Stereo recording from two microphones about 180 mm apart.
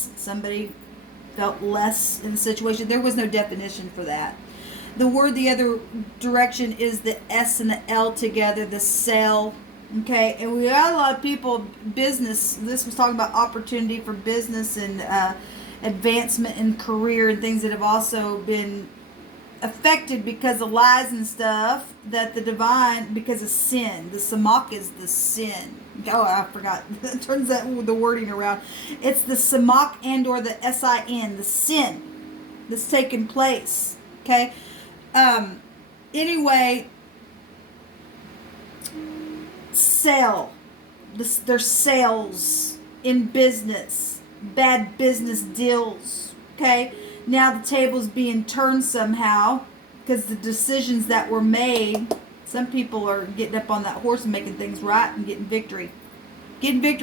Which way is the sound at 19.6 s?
30° left (ahead or behind).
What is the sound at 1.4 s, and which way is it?
A woman's voice, 30° left (ahead or behind).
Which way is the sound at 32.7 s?
30° left (ahead or behind).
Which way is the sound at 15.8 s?
25° left (ahead or behind).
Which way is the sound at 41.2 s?
30° left (ahead or behind).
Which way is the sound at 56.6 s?
35° left (ahead or behind).